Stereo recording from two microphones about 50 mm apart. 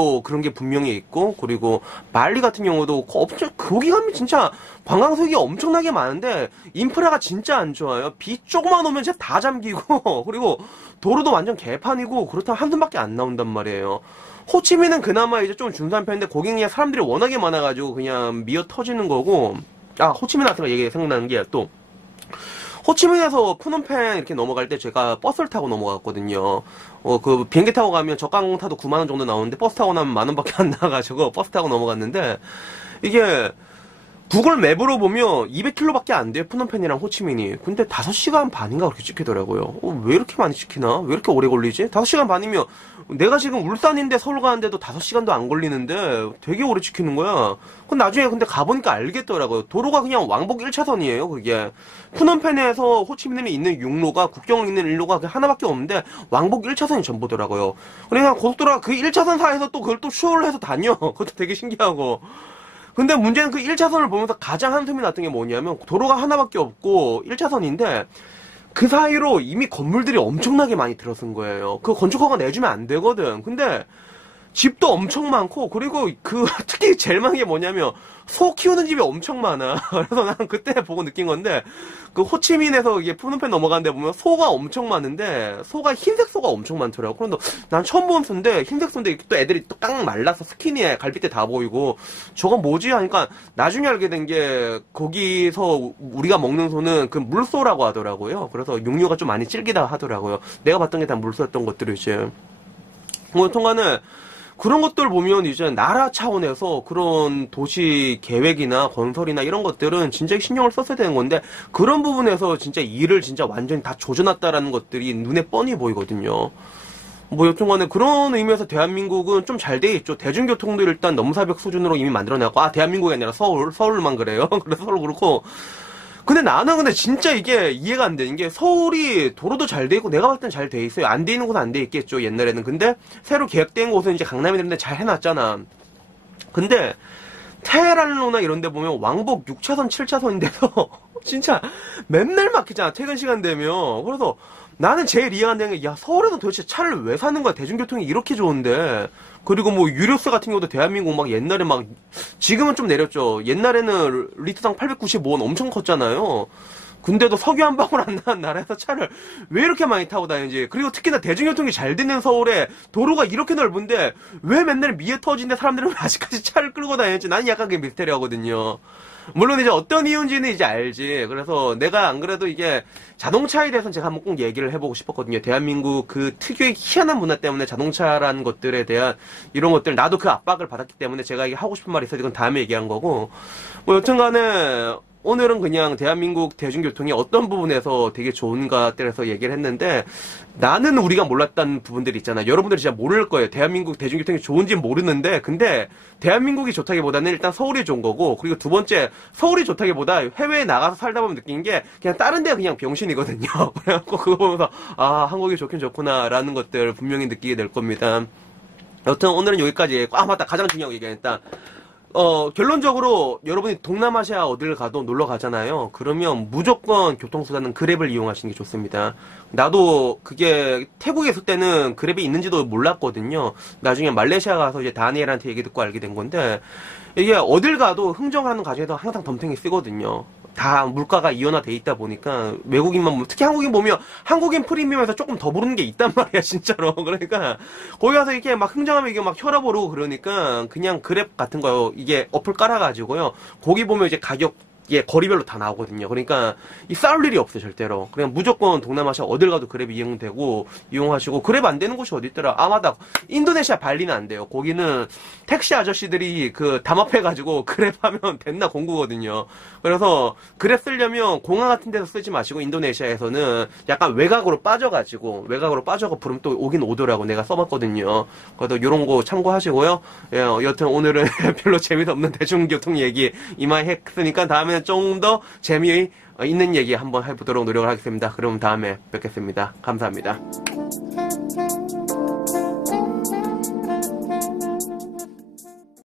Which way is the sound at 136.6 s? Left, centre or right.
Right.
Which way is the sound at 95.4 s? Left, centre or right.
Right.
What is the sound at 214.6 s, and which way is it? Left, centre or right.
Speech, right.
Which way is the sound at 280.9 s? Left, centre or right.
Centre.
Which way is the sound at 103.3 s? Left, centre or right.
Right.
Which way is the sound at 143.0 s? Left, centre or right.
Right.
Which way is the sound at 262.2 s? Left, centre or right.
Right.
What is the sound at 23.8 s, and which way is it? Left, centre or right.
Speech, right.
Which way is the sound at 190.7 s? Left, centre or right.
Right.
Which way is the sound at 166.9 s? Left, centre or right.
Right.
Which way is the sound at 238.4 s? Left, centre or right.
Right.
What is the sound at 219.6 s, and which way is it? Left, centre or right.
Speech, right.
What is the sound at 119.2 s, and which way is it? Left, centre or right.
Speech, right.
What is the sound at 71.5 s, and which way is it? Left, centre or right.
Speech, right.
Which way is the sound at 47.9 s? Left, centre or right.
Right.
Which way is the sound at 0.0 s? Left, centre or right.
Right.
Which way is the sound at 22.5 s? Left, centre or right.
Right.